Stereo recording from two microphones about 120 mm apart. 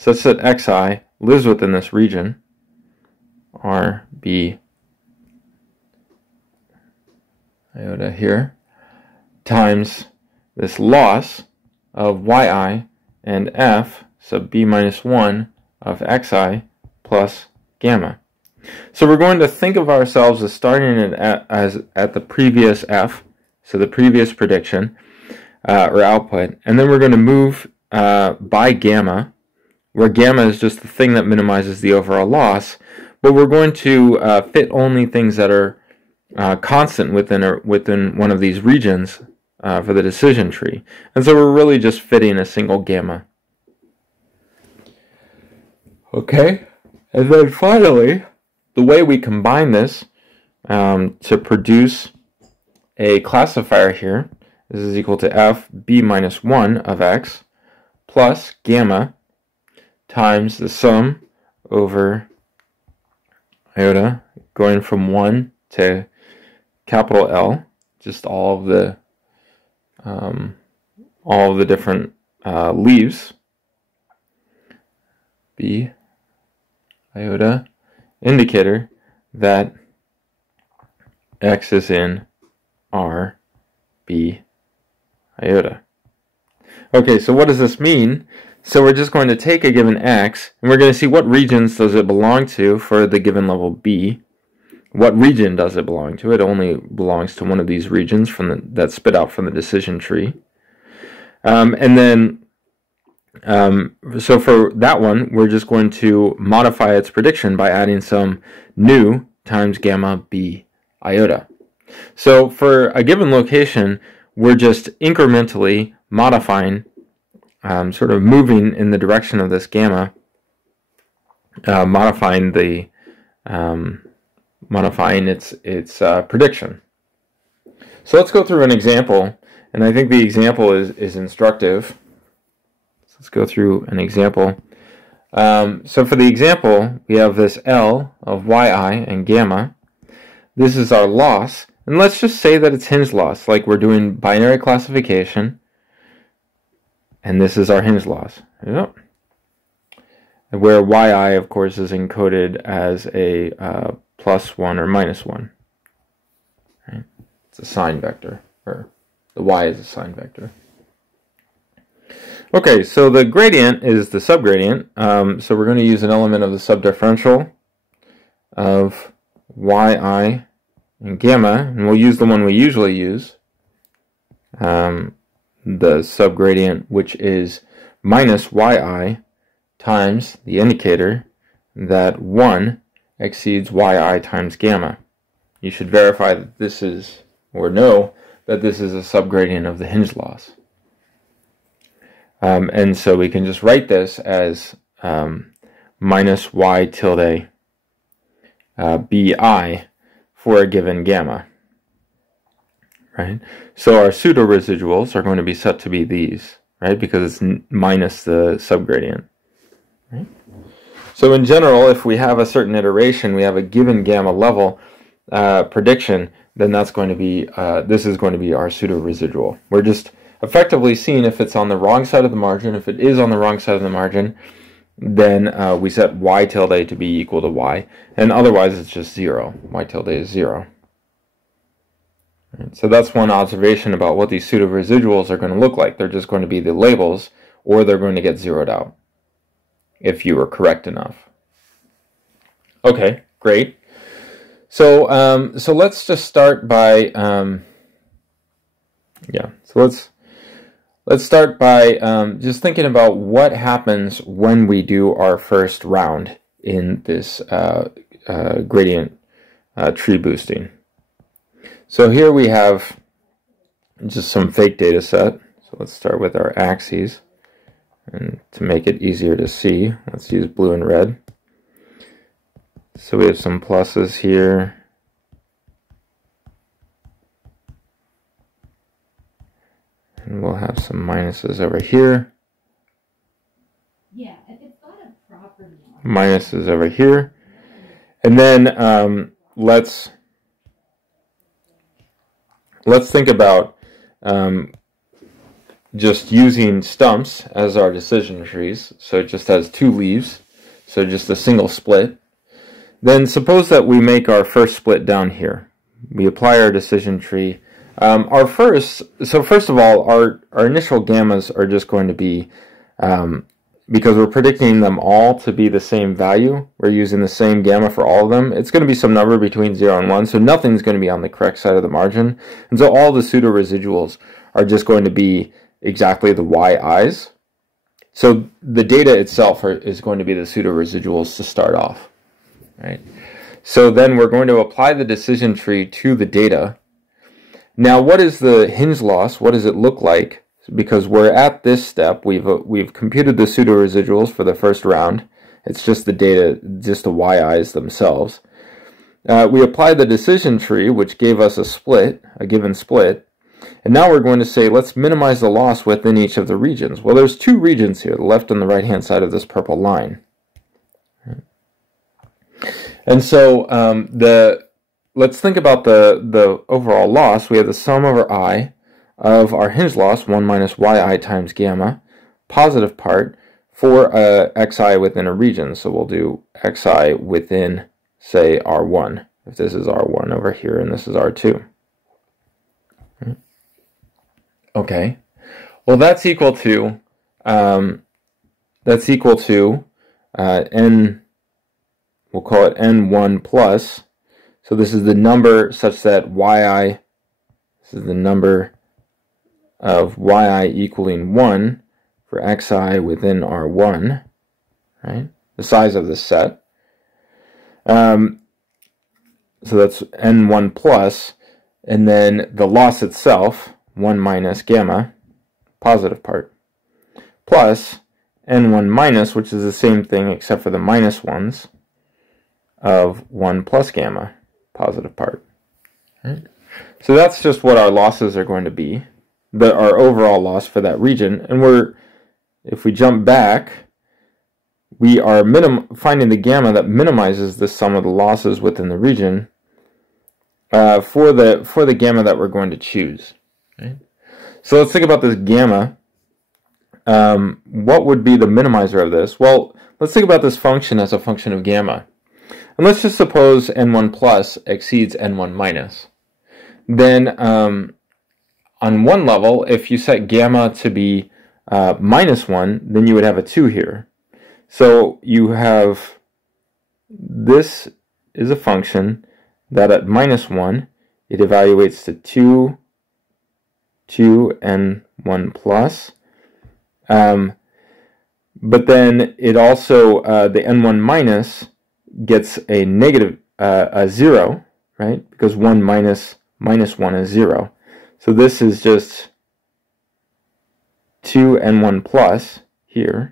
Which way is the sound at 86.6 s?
20° right (ahead or behind).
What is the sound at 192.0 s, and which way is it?
Speech, 15° right (ahead or behind).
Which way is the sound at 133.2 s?
10° right (ahead or behind).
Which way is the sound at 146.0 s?
15° right (ahead or behind).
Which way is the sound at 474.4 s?
20° right (ahead or behind).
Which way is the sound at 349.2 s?
30° right (ahead or behind).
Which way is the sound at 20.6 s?
20° right (ahead or behind).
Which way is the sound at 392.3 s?
25° right (ahead or behind).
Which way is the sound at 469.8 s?
15° right (ahead or behind).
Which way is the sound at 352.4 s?
35° right (ahead or behind).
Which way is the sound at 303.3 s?
25° right (ahead or behind).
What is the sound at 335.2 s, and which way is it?
Speech, 35° right (ahead or behind).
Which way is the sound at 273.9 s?
30° right (ahead or behind).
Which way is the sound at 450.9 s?
35° right (ahead or behind).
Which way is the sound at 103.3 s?
5° right (ahead or behind).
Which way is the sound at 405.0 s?
30° right (ahead or behind).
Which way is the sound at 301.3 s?
30° right (ahead or behind).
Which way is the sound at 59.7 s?
15° right (ahead or behind).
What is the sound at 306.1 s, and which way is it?
Speech, 25° right (ahead or behind).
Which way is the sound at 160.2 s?
25° right (ahead or behind).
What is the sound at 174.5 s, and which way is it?
Speech, 20° right (ahead or behind).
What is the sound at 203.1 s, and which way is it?
Speech, 20° right (ahead or behind).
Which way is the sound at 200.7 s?
20° right (ahead or behind).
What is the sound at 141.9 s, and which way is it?
Speech, 15° right (ahead or behind).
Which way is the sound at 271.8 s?
20° right (ahead or behind).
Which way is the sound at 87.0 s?
30° right (ahead or behind).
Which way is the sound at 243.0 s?
25° right (ahead or behind).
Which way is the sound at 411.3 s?
35° right (ahead or behind).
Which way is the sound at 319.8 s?
20° right (ahead or behind).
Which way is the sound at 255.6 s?
30° right (ahead or behind).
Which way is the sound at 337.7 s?
25° right (ahead or behind).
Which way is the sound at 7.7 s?
20° right (ahead or behind).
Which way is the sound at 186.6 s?
50° right (ahead or behind).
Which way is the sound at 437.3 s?
40° right (ahead or behind).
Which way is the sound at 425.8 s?
25° right (ahead or behind).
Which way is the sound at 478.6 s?
20° right (ahead or behind).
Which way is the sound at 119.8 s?
5° right (ahead or behind).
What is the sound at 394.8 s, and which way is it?
A man's voice, 40° right (ahead or behind).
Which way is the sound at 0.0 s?
25° right (ahead or behind).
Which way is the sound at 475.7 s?
15° right (ahead or behind).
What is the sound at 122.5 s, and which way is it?
Speech, 20° right (ahead or behind).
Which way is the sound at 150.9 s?
15° right (ahead or behind).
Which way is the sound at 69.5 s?
25° right (ahead or behind).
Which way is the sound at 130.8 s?
35° right (ahead or behind).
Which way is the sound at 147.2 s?
15° right (ahead or behind).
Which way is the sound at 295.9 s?
35° right (ahead or behind).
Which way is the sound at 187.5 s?
40° right (ahead or behind).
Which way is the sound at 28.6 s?
15° right (ahead or behind).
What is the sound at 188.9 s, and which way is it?
Speech, 15° right (ahead or behind).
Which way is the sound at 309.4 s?
15° right (ahead or behind).